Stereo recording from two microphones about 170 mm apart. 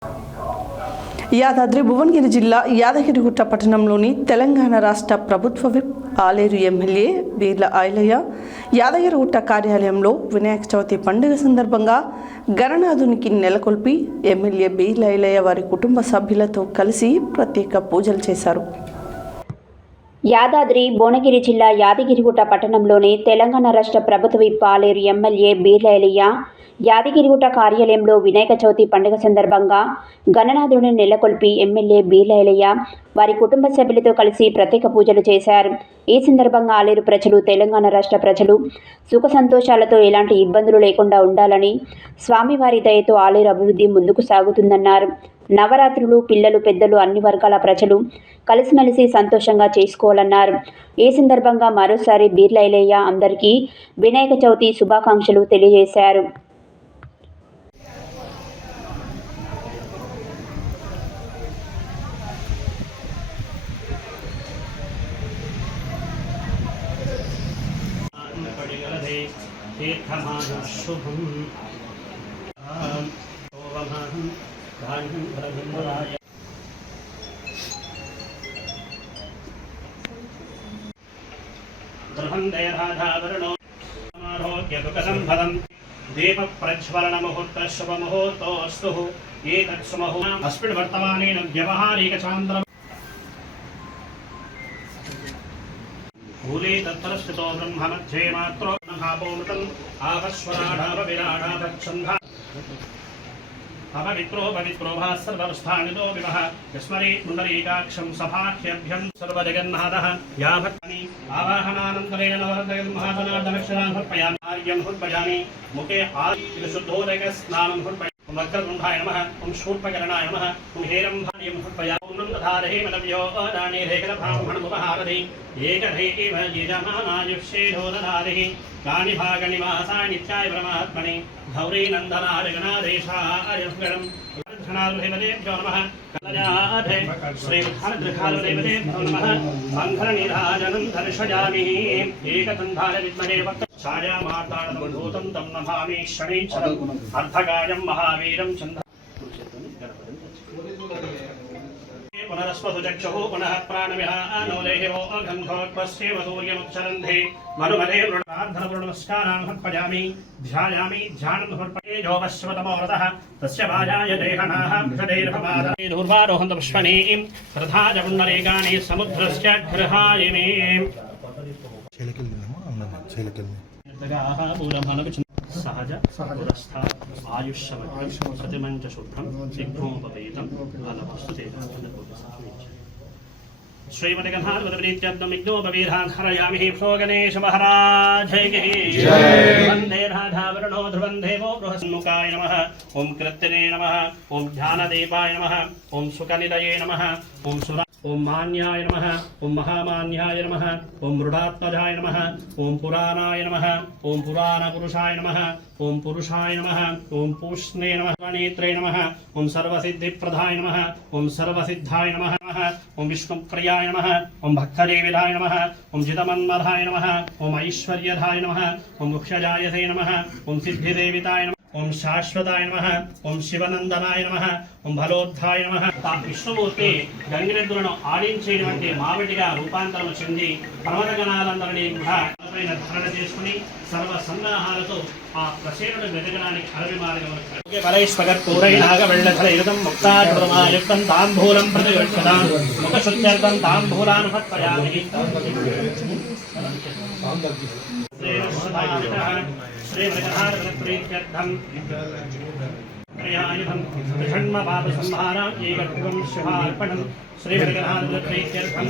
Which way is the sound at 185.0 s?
60° right (ahead or behind).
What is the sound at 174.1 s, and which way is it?
Speech, 45° right (ahead or behind).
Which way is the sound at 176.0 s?
10° left (ahead or behind).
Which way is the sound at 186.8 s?
75° right (ahead or behind).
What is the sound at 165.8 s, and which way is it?
Speech, 60° right (ahead or behind).